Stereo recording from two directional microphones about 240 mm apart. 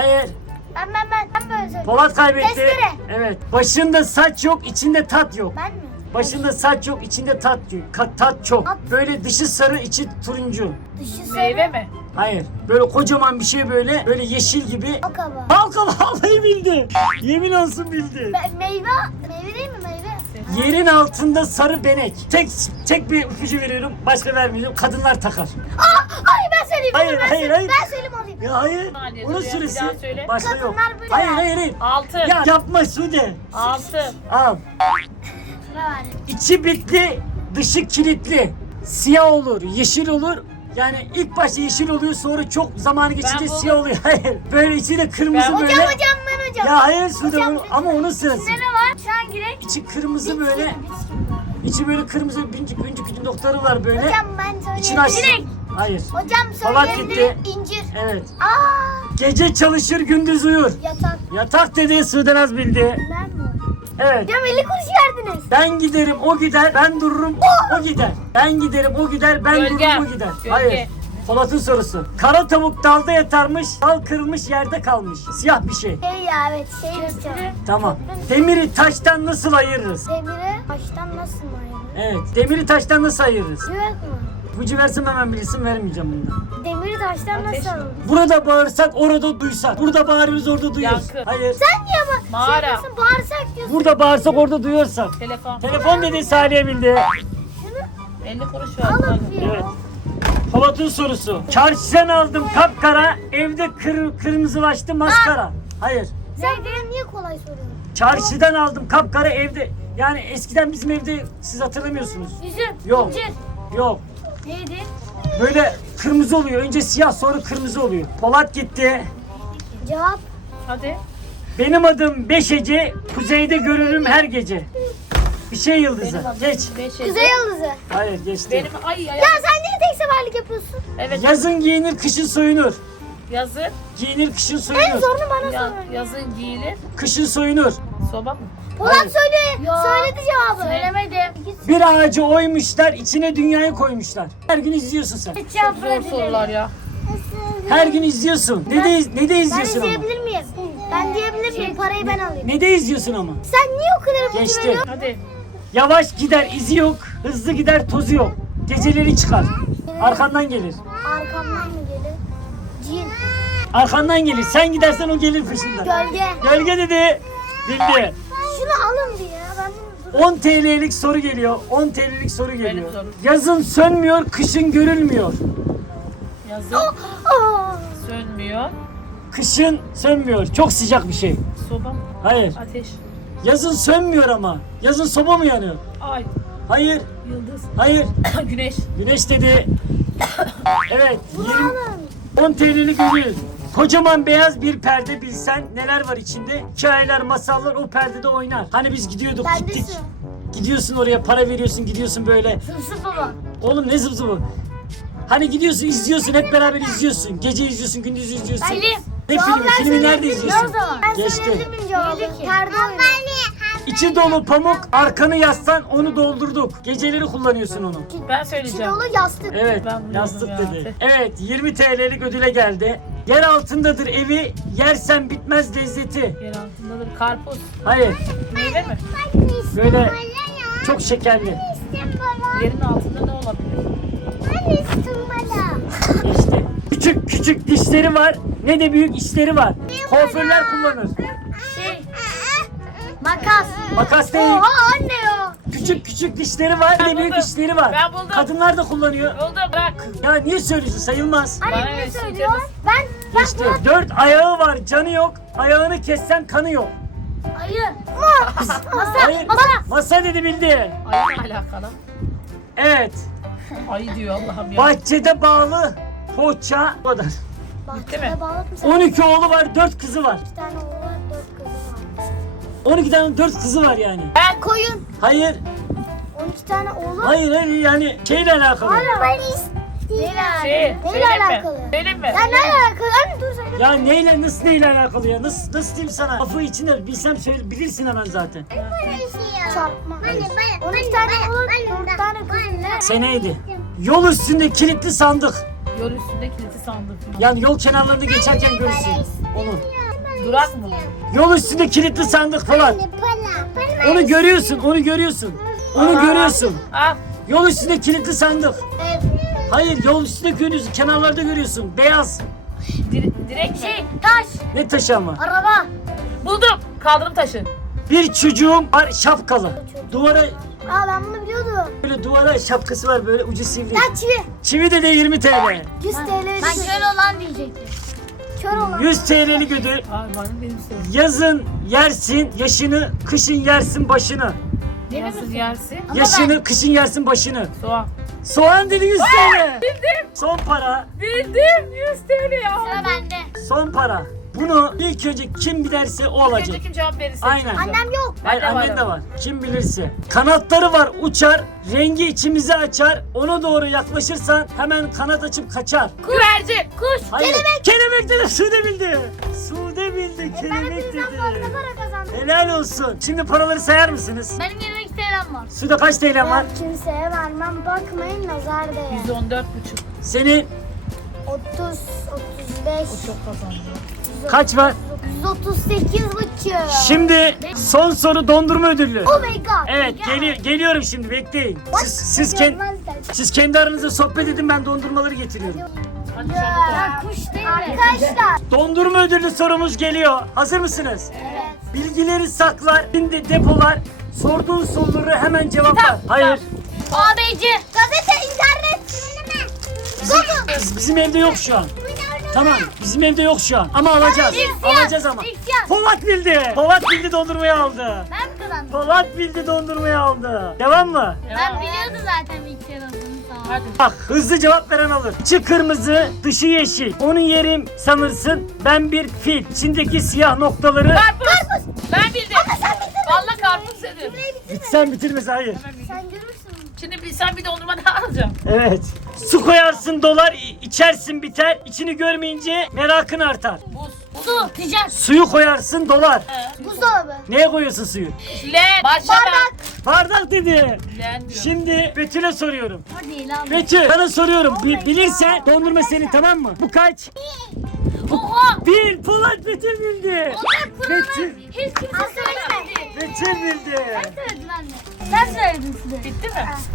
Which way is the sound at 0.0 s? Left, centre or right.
Centre.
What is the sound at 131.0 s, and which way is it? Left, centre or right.
Speech, centre.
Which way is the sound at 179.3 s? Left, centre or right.
Centre.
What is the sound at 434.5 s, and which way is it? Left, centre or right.
Speech, centre.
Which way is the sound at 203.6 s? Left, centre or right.
Centre.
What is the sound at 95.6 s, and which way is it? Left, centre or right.
Speech, centre.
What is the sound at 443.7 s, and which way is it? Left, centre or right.
Speech, centre.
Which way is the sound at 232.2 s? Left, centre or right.
Centre.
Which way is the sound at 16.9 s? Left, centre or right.
Centre.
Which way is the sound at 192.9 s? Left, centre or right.
Centre.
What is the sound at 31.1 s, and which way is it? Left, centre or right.
A man's voice, centre.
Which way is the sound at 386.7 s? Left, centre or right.
Centre.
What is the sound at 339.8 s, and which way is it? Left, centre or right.
Speech, centre.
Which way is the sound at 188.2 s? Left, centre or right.
Centre.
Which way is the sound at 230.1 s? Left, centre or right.
Centre.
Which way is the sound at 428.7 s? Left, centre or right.
Centre.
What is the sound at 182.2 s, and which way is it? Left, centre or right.
Speech, centre.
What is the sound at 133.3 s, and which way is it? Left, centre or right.
A child's voice, centre.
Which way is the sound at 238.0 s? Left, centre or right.
Centre.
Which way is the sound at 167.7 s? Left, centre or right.
Centre.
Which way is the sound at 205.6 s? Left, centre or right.
Centre.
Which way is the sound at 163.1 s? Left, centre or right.
Centre.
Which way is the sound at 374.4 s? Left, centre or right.
Centre.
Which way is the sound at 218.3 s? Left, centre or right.
Centre.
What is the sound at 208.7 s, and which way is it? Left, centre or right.
A child's voice, centre.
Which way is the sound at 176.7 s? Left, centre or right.
Centre.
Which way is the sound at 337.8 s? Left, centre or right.
Centre.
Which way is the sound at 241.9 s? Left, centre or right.
Centre.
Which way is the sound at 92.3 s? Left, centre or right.
Centre.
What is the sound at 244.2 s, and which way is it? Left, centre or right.
A child's voice, centre.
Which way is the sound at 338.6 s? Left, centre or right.
Centre.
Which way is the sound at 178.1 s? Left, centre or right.
Centre.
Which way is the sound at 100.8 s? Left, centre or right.
Centre.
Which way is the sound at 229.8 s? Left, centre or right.
Centre.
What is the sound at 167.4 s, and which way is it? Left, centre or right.
Cat, centre.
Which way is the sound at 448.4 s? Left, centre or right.
Centre.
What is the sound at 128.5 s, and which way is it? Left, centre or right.
Speech, centre.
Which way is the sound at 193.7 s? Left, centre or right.
Centre.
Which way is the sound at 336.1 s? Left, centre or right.
Centre.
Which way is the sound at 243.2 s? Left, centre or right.
Centre.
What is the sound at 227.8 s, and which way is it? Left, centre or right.
A man's voice, centre.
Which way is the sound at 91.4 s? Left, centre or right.
Centre.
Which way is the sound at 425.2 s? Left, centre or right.
Centre.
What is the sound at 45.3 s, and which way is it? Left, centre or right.
Speech, centre.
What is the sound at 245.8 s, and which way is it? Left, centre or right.
Speech, centre.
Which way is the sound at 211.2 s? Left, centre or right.
Centre.